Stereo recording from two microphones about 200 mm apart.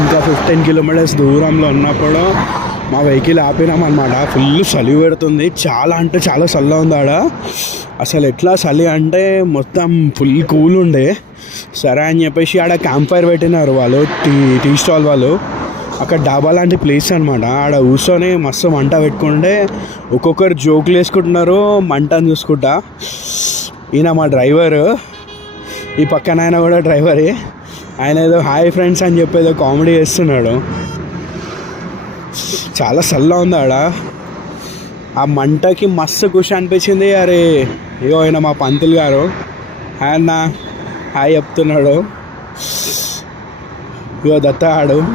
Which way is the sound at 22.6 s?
35° left (ahead or behind).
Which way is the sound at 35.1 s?
35° left (ahead or behind).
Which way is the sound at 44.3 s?
35° left (ahead or behind).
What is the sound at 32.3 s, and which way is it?
Speech, 40° left (ahead or behind).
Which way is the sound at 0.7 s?
50° left (ahead or behind).